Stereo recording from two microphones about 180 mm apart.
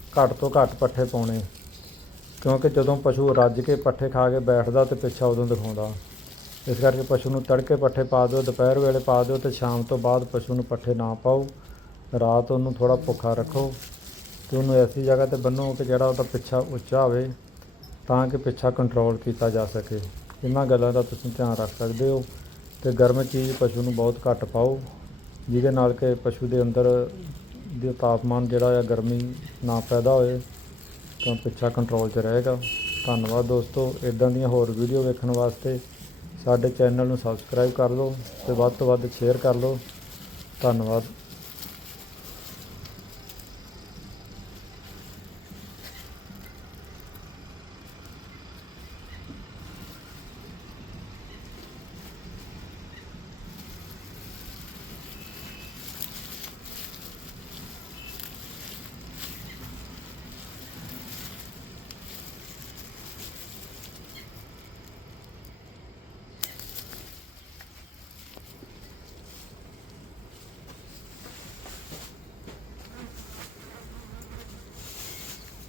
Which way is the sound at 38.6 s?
15° left (ahead or behind).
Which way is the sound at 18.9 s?
15° left (ahead or behind).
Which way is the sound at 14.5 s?
15° left (ahead or behind).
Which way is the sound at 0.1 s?
10° left (ahead or behind).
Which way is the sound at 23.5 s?
15° left (ahead or behind).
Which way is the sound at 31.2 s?
10° left (ahead or behind).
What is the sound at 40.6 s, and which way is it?
Speech, 20° left (ahead or behind).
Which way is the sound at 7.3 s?
15° left (ahead or behind).